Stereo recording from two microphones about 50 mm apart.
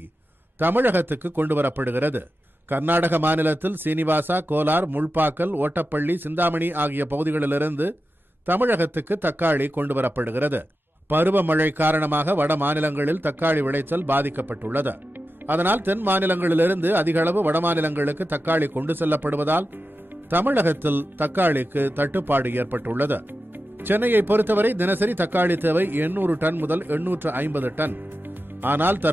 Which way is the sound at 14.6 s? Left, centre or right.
Right.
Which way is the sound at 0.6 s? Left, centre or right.
Right.